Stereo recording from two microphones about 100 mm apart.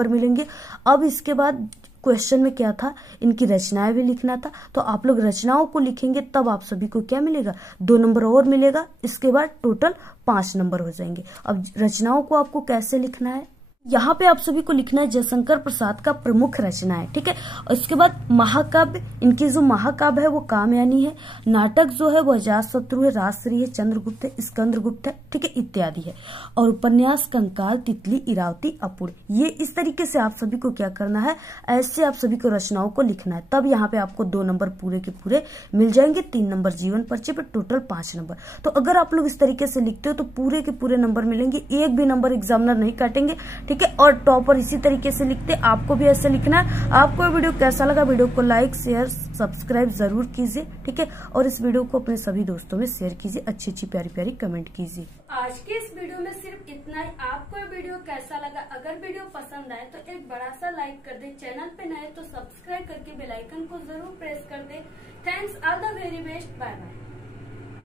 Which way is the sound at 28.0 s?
35° right (ahead or behind).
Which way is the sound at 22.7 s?
30° right (ahead or behind).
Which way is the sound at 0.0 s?
30° right (ahead or behind).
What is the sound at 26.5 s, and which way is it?
A woman's voice, 70° right (ahead or behind).